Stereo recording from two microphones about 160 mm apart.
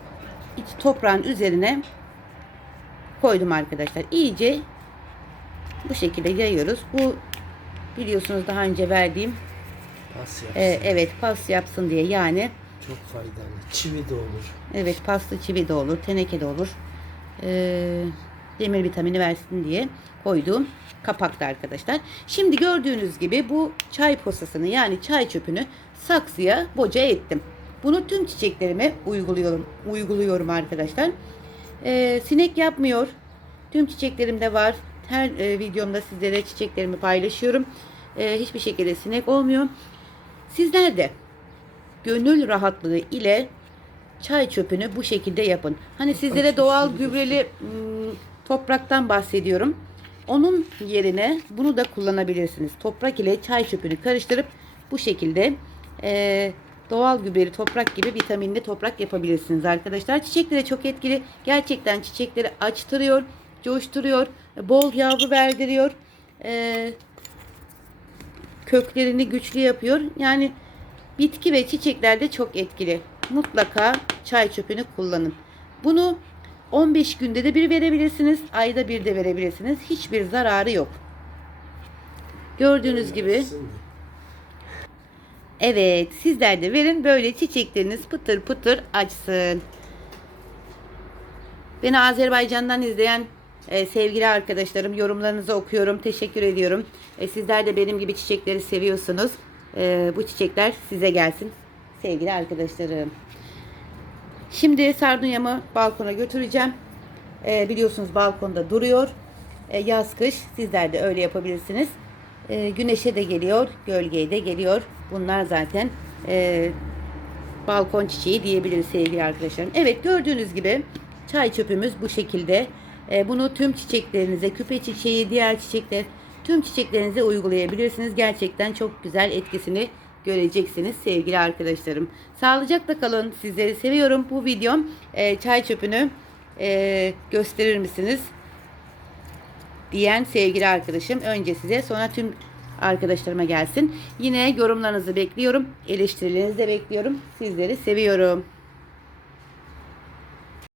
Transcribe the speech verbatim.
İç toprağın üzerine koydum arkadaşlar. İyice bu şekilde yayıyoruz. Bu biliyorsunuz daha önce verdiğim pas yapsın. E, evet pas yapsın diye yani. Çok faydalı. Çivi de olur. Evet, paslı çivi de olur, teneke de olur. Ee, demir vitamini versin diye koyduğum kapakta arkadaşlar. Şimdi gördüğünüz gibi bu çay posasını yani çay çöpünü saksıya boca ettim. Bunu tüm çiçeklerime uyguluyorum, uyguluyorum arkadaşlar. Ee, sinek yapmıyor. Tüm çiçeklerimde var. Her e, videomda sizlere çiçeklerimi paylaşıyorum. Ee, hiçbir şekilde sinek olmuyor. Sizler de gönül rahatlığı ile çay çöpünü bu şekilde yapın. Hani sizlere doğal gübreli ım, topraktan bahsediyorum. Onun yerine bunu da kullanabilirsiniz. Toprak ile çay çöpünü karıştırıp bu şekilde e, doğal gübreli toprak gibi vitaminli toprak yapabilirsiniz arkadaşlar. Çiçeklere çok etkili. Gerçekten çiçekleri açtırıyor, coşturuyor, bol yavru verdiriyor. E, köklerini güçlü yapıyor. Yani bitki ve çiçeklerde çok etkili. Mutlaka çay çöpünü kullanın. Bunu on beş günde de bir verebilirsiniz. Ayda bir de verebilirsiniz. Hiçbir zararı yok. Gördüğünüz gibi. Evet, sizler de verin. Böyle çiçekleriniz pıtır pıtır açsın. Beni Azerbaycan'dan izleyen e, sevgili arkadaşlarım, yorumlarınızı okuyorum. Teşekkür ediyorum. E, sizler de benim gibi çiçekleri seviyorsunuz. E, bu çiçekler size gelsin sevgili arkadaşlarım. Şimdi sardunyamı balkona götüreceğim. E, biliyorsunuz balkonda duruyor. E, yaz kış sizler de öyle yapabilirsiniz. E, güneşe de geliyor, gölgeye de geliyor. Bunlar zaten e, balkon çiçeği diyebiliriz sevgili arkadaşlarım. Evet, gördüğünüz gibi çay çöpümüz bu şekilde. E, bunu tüm çiçeklerinize, küpe çiçeği, diğer çiçekler, tüm çiçeklerinize uygulayabilirsiniz. Gerçekten çok güzel etkisini göreceksiniz sevgili arkadaşlarım. Sağlıcakla kalın. Sizleri seviyorum. Bu videom e, çay çöpünü e, gösterir misiniz diyen sevgili arkadaşım. Önce size, sonra tüm arkadaşlarıma gelsin. Yine yorumlarınızı bekliyorum. Eleştirilerinizi de bekliyorum. Sizleri seviyorum.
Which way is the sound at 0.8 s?
10° right (ahead or behind).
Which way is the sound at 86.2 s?
10° right (ahead or behind).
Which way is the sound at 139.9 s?
Centre (ahead or behind).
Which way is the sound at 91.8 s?
Centre (ahead or behind).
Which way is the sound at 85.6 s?
10° right (ahead or behind).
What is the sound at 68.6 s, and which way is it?
Speech, 10° right (ahead or behind).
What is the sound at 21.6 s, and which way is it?
A woman's voice, 5° right (ahead or behind).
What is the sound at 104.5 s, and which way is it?
Speech, 5° right (ahead or behind).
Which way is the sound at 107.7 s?
20° right (ahead or behind).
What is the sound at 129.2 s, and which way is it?
Speech, 10° right (ahead or behind).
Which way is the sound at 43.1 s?
5° right (ahead or behind).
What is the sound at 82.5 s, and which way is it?
Speech, 5° right (ahead or behind).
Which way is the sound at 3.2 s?
10° right (ahead or behind).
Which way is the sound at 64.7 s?
5° right (ahead or behind).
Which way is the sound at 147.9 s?
5° right (ahead or behind).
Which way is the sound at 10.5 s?
10° right (ahead or behind).